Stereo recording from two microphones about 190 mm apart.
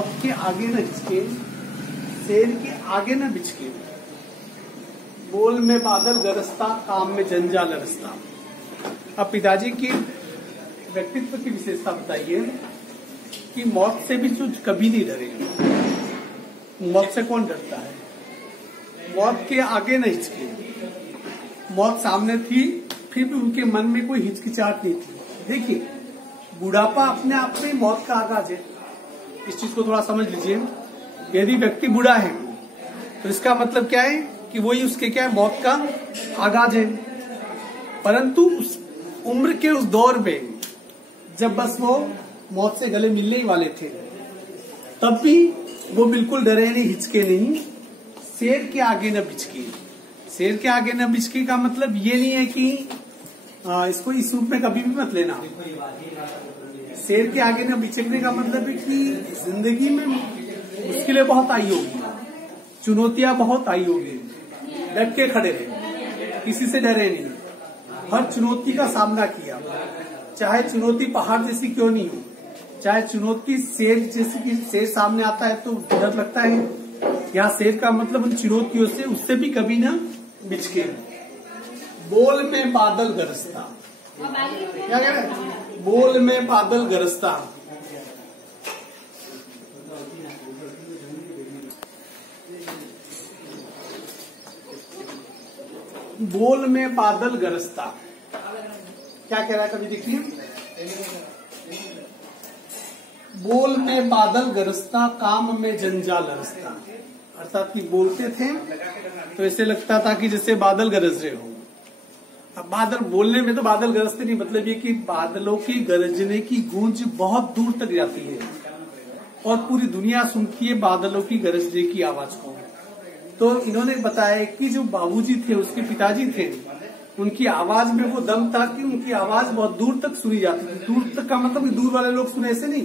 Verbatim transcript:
के आगे न खिसके, शेर के आगे न बिचके, बोल में बादल गरजता, काम में जंजाल रसता। अब पिताजी की व्यक्तित्व की विशेषता बताइए कि मौत से भी सूझ कभी नहीं डरे। मौत से कौन डरता है? मौत के आगे न हिचके। मौत सामने थी फिर भी उनके मन में कोई हिचकिचाहट नहीं थी। देखिए, बुढ़ापा अपने आप में मौत का आगाज है। इस चीज को थोड़ा समझ लीजिए। यदि व्यक्ति बूढ़ा है तो इसका मतलब क्या है कि वही उसके क्या है, मौत का आगाज है। परंतु उस उम्र के उस दौर में जब बस वो मौत से गले मिलने ही वाले थे, तब भी वो बिल्कुल डरे नहीं, हिचके नहीं। शेर के आगे न बिचके। शेर के आगे न बिचके का मतलब ये नहीं है कि आ, इसको इस रूप में कभी भी मत लेना। शेर के आगे न बिचकने का मतलब है कि जिंदगी में मुश्किलें बहुत आई होगी, चुनौतियां बहुत आई होगी, डट के खड़े रहे, किसी से डरे नहीं, हर चुनौती का सामना किया। चाहे चुनौती पहाड़ जैसी क्यों नहीं हो, चाहे चुनौती शेर जैसी की, शेर सामने आता है तो डर लगता है। यहाँ शेर का मतलब उन चुनौतियों से उससे भी कभी ना बिचके। बोल में बादल गरजता, क्या कह रहे? बोल में बादल गरजता। बोल में बादल गरजता क्या कह रहा है? कभी देखिए, बोल में बादल गरजता, काम में जंजाल रसता। अर्थात कि बोलते थे तो ऐसे लगता था कि जैसे बादल गरज रहे हो। अब बादल बोलने में तो बादल गरजते नहीं, मतलब ये कि बादलों की गरजने की गूंज बहुत दूर तक जाती है और पूरी दुनिया सुनती है बादलों की गरजने की आवाज को। तो इन्होंने बताया कि जो बाबूजी थे, उसके पिताजी थे, उनकी आवाज में वो दम था कि उनकी आवाज बहुत दूर तक सुनी जाती थी। दूर तक का मतलब दूर वाले लोग सुने, ऐसे नहीं।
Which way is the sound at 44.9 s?
25° right (ahead or behind).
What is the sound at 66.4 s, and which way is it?
A man's voice, 10° right (ahead or behind).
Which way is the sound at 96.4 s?
Centre (ahead or behind).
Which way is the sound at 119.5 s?
10° right (ahead or behind).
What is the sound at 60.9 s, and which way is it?
A woman's voice, 10° right (ahead or behind).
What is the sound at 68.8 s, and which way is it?
A man's voice, 15° right (ahead or behind).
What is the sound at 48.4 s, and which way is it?
A woman's voice, centre (ahead or behind).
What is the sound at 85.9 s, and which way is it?
A man's voice, 25° right (ahead or behind).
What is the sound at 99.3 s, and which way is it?
Speech, 10° right (ahead or behind).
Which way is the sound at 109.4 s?
5° right (ahead or behind).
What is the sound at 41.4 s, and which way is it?
A man's voice, 15° right (ahead or behind).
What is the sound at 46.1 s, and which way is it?
A woman's voice, 15° right (ahead or behind).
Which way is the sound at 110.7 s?
5° right (ahead or behind).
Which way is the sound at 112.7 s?
Centre (ahead or behind).